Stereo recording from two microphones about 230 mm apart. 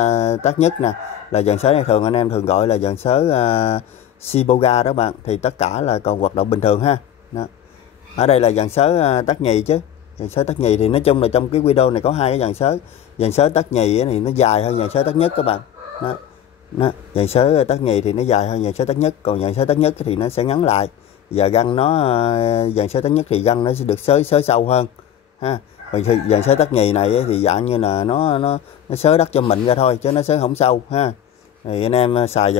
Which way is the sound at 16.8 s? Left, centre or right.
Left.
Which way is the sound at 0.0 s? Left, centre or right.
Left.